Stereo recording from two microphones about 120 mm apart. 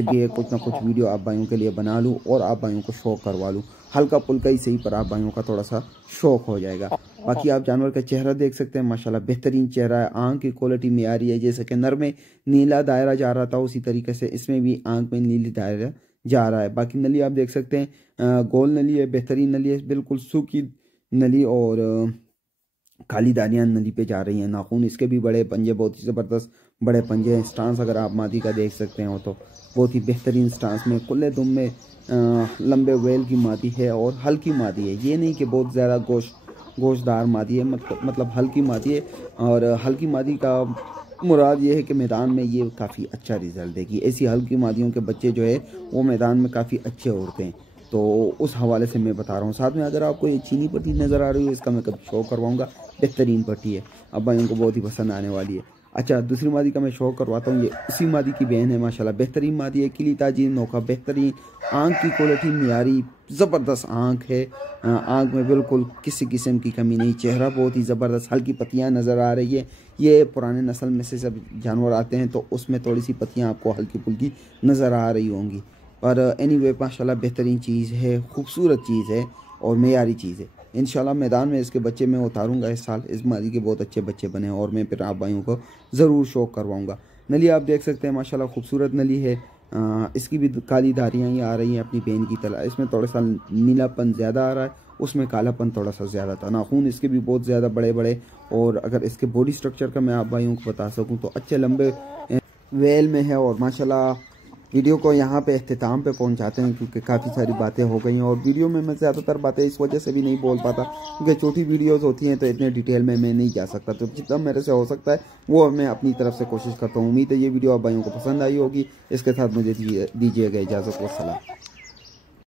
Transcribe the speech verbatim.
ये कुछ ना कुछ वीडियो आप भाइयों के लिए बना लूँ और आप भाइयों को शौक करवा लूँ, हल्का फुल्का ही सही पर आप भाइयों का थोड़ा सा शौक हो जाएगा। बाकी आप जानवर का चेहरा देख सकते हैं, माशाल्लाह बेहतरीन चेहरा है, आंख की क्वालिटी में आ रही है। जैसे कि नर में नीला दायरा जा रहा था उसी तरीके से इसमें भी आंख में नीली दायरा जा रहा है। बाकी नली आप देख सकते हैं गोल नली है, बेहतरीन नली है, बिल्कुल सूखी नली और काली दानियाँ नली पे जा रही हैं। नाखून इसके भी बड़े, पंजे बहुत ही ज़बरदस्त बड़े पंजे हैं। स्टांस अगर आप मादी का देख सकते हो तो बहुत ही बेहतरीन स्टांस में, कुल्ले दुम में आ, लंबे वेल की मादी है और हल्की मादी है। ये नहीं कि बहुत ज़्यादा गोश्त गोश्तदार मादी है, मतलब मतलब हल्की मादी है। और हल्की मादी का मुराद ये है कि मैदान में ये काफ़ी अच्छा रिजल्ट देगी। ऐसी हल्की मादियों के बच्चे जो है वो मैदान में काफ़ी अच्छे उड़ते हैं, तो उस हवाले से मैं बता रहा हूँ। साथ में अगर आपको ये चीनी पट्टी नज़र आ रही हो, इसका मैं कभी शो करवाऊँगा, बेहतरीन पट्टी है, अब भाइयों को बहुत ही पसंद आने वाली है। अच्छा, दूसरी मादी का मैं शो करवाता हूँ। ये उसी मादी की बहन है, माशाल्लाह बेहतरीन मादी है, किली ताजी नोखा बेहतरीन, आँख की क्वालिटी मियारी, ज़बरदस्त आँख है, आँख में बिल्कुल किसी किस्म की कमी नहीं, चेहरा बहुत ही ज़बरदस्त, हल्की पत्तियाँ नज़र आ रही है। ये पुराने नस्ल में से सब जानवर आते हैं तो उसमें थोड़ी सी पत्तियाँ आपको हल्की फुल्की नज़र आ रही होंगी, पर एनीवे माशाल्लाह बेहतरीन चीज़ है, खूबसूरत चीज़ है और मेयारी चीज़ है। इंशाल्लाह मैदान में इसके बच्चे मैं उतारूंगा इस साल, इस मादी के बहुत अच्छे बच्चे बने और मैं फिर आप भाइयों को ज़रूर शौक करवाऊंगा। नली आप देख सकते हैं माशाल्लाह खूबसूरत नली है, आ, इसकी भी काली धारियाँ ही आ रही हैं अपनी बहन की तरह। इसमें थोड़ा सा नीलापन ज़्यादा आ रहा है, उसमें कालापन थोड़ा सा ज़्यादा था। नाखून इसके भी बहुत ज़्यादा बड़े बड़े, और अगर इसके बॉडी स्ट्रक्चर का मैं आप भाइयों को बता सकूँ तो अच्छे लंबे वेल में है। और माशाल्लाह वीडियो को यहाँ पे अख्तिताम पे पहुँचाते हैं क्योंकि काफ़ी सारी बातें हो गई हैं और वीडियो में मैं ज़्यादातर बातें इस वजह से भी नहीं बोल पाता क्योंकि छोटी वीडियोस होती हैं तो इतने डिटेल में मैं नहीं जा सकता, तो जितना मेरे से हो सकता है वो मैं अपनी तरफ से कोशिश करता हूँ। उम्मीद है ये वीडियो आप भाइयों को पसंद आई होगी। इसके साथ मुझे दीजिएगा इजाज़त, वस्सलाम।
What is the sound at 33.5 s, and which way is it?
Speech, 15° right (ahead or behind).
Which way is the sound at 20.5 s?
15° right (ahead or behind).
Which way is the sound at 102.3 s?
15° right (ahead or behind).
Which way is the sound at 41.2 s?
15° right (ahead or behind).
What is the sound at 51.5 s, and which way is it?
Speech, 10° right (ahead or behind).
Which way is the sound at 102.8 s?
40° right (ahead or behind).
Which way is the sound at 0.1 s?
15° right (ahead or behind).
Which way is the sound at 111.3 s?
35° right (ahead or behind).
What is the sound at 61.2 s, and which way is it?
Speech, 15° right (ahead or behind).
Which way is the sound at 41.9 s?
5° right (ahead or behind).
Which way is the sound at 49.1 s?
Centre (ahead or behind).